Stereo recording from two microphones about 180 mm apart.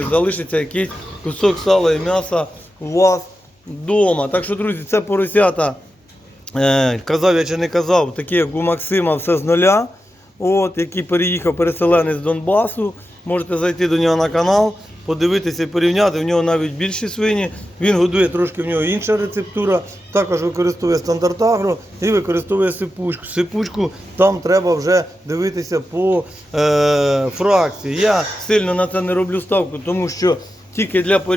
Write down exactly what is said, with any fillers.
залишиться якийсь кусок сала і м'яса у вас вдома. Так що, друзі, це поросята, е, казав я чи не казав, такі як у Максима, все з нуля, от, який переїхав, переселений з Донбасу. Можете зайти до нього на канал, подивитися і порівняти, в нього навіть більші свині. Він годує, трошки в нього інша рецептура, також використовує стандарт агро і використовує сипучку. Сипучку там треба вже дивитися по е, фракції. Я сильно на це не роблю ставку, тому що тільки для порівняння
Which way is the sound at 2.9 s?
15° left (ahead or behind).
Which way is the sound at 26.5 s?
Centre (ahead or behind).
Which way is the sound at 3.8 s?
5° left (ahead or behind).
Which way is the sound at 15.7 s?
Centre (ahead or behind).